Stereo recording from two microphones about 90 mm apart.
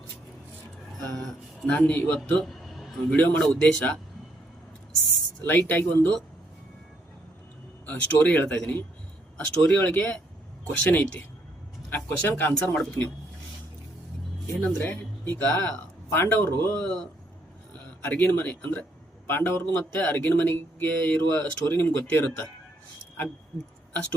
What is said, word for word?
ನಾನು ಇವತ್ತು ವಿಡಿಯೋ ಮಾಡೋ ಉದ್ದೇಶ ಲೈಟಾಗಿ ಒಂದು ಸ್ಟೋರಿ ಹೇಳ್ತಾ ಇದ್ದೀನಿ. ಆ ಸ್ಟೋರಿ ಒಳಗೆ ಕ್ವಶನ್ ಐತಿ. ಆ ಕ್ವಶನ್ಗೆ ಆನ್ಸರ್ ಮಾಡ್ಬೇಕು ನೀವು. ಏನಂದರೆ, ಈಗ ಪಾಂಡವರು ಅರ್ಗಿನ ಮನೆ ಅಂದರೆ ಪಾಂಡವ್ರಿಗೂ ಮತ್ತು ಅರ್ಗಿನ ಮನೆಗೆ ಇರುವ ಸ್ಟೋರಿ ನಿಮ್ಗೆ ಗೊತ್ತೇ ಇರುತ್ತೆ. ಆ ಆ ಸ್ಟೋರಿ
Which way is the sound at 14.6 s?
15° left (ahead or behind).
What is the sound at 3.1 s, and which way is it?
Speech, 15° left (ahead or behind).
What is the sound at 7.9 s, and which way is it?
Speech, 15° left (ahead or behind).